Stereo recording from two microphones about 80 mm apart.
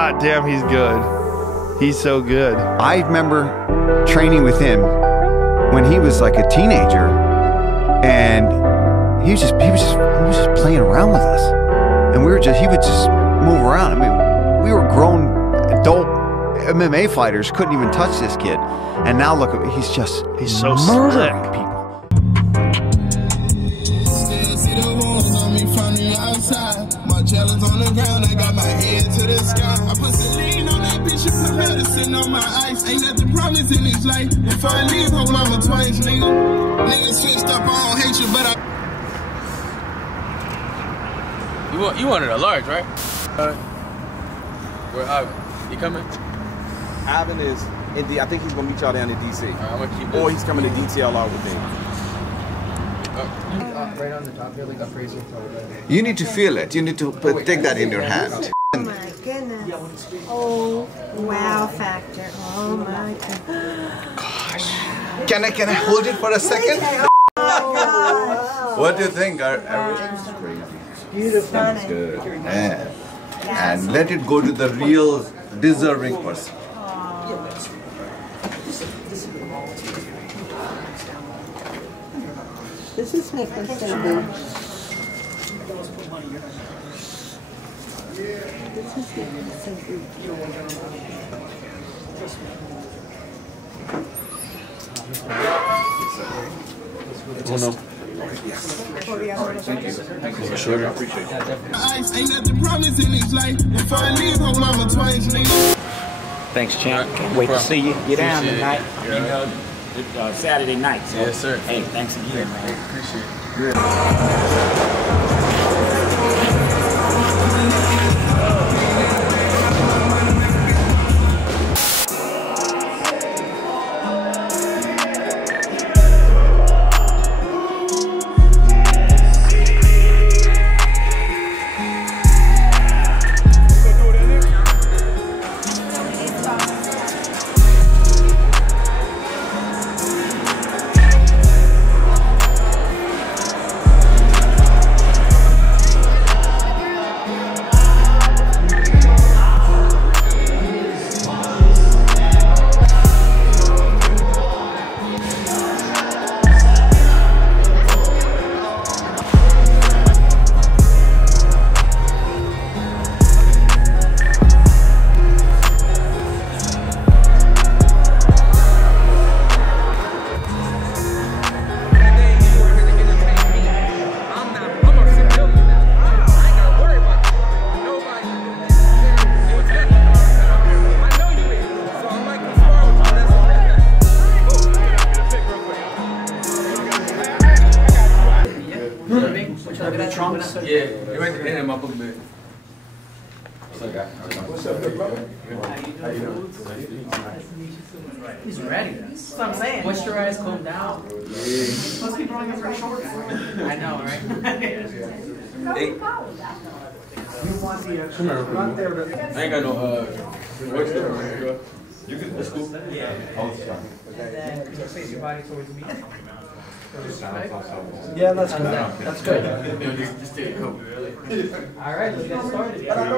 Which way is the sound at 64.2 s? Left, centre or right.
Centre.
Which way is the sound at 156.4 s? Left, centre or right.
Centre.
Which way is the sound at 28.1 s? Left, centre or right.
Left.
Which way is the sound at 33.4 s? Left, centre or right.
Left.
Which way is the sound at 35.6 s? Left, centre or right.
Left.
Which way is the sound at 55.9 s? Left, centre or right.
Centre.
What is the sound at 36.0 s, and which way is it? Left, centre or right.
Speech, left.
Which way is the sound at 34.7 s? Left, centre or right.
Centre.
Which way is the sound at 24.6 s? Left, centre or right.
Left.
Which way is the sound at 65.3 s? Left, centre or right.
Centre.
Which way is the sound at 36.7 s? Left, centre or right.
Left.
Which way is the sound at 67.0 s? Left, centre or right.
Centre.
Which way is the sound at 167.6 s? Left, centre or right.
Centre.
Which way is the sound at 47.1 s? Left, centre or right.
Left.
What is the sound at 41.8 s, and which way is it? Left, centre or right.
Speech, centre.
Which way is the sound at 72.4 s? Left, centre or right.
Centre.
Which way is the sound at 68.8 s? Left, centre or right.
Centre.